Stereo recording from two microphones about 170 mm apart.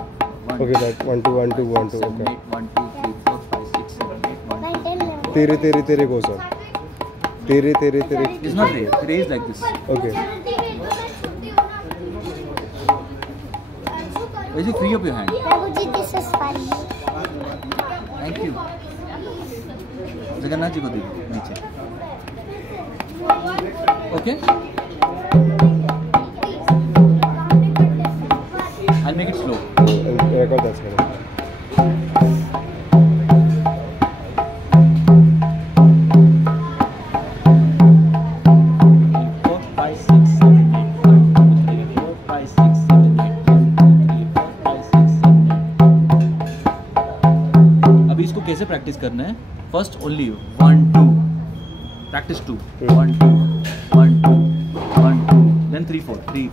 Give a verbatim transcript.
Okay, that one two one two one two. Okay. One two three four five six seven eight one. Tere tere tere goes on. Tere tere tere. It's not tere. Tere is like this. Okay. Where's you free up your hand? Prabhuji, this is funny. Thank you. Jagannath ji ko de niche. Okay. I'll make it slow. Yeah, got that. Four, five, six, seven, eight, one, two, three, four, five, six, seven, eight, one, two, three, four, five, six, seven, eight. अभी इसको कैसे practice करना है? First only one, two. Practice two. One, two. One, two. One, two. Then three, four. Three.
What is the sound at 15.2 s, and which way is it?
Music, 15° right (ahead or behind).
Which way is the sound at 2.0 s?
15° right (ahead or behind).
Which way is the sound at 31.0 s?
15° right (ahead or behind).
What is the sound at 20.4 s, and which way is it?
Speech, 20° left (ahead or behind).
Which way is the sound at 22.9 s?
10° right (ahead or behind).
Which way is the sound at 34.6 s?
5° left (ahead or behind).